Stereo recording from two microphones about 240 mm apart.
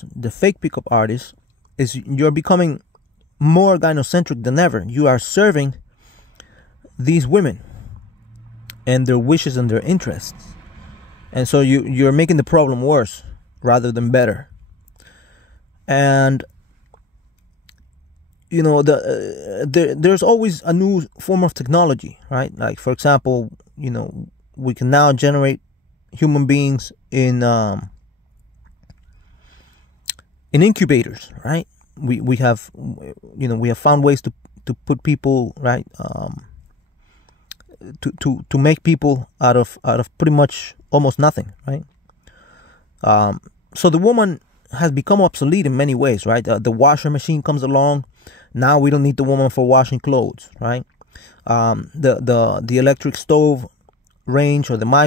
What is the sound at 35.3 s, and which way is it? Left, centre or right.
Speech, left.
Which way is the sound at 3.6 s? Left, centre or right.
Left.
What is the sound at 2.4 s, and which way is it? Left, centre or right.
Speech, left.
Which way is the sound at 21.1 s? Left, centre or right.
Left.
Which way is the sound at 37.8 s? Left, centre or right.
Left.